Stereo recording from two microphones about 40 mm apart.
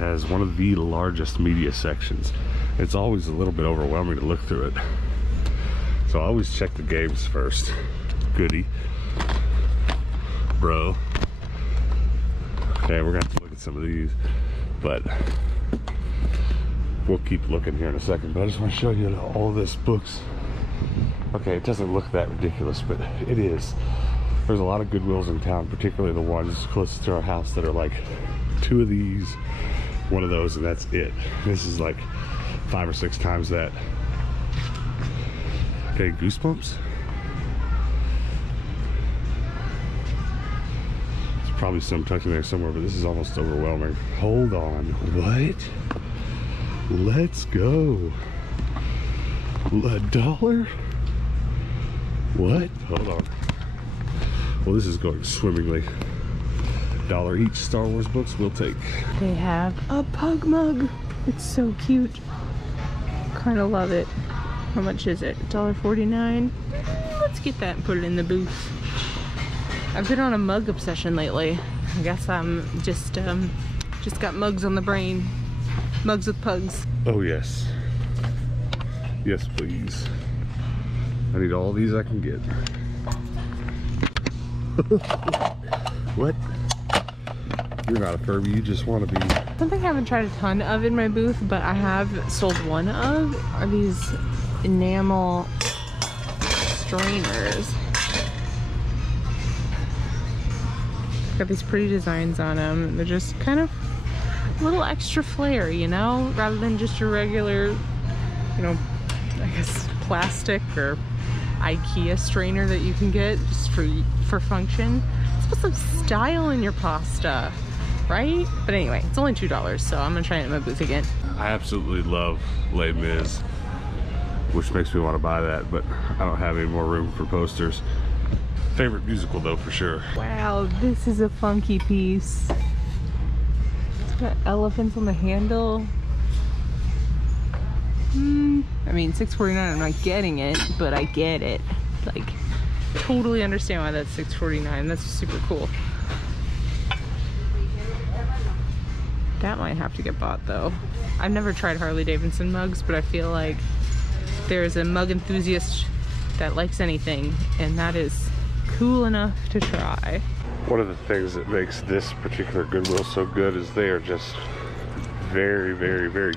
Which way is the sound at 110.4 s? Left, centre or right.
Centre.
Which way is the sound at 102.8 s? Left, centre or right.
Centre.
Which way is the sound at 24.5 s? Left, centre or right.
Left.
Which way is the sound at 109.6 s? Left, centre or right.
Centre.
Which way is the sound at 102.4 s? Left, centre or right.
Right.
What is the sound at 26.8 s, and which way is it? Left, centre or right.
Speech, right.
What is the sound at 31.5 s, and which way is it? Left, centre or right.
Speech, right.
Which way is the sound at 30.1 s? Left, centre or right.
Right.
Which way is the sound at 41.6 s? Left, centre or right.
Right.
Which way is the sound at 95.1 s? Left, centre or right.
Centre.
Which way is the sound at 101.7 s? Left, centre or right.
Centre.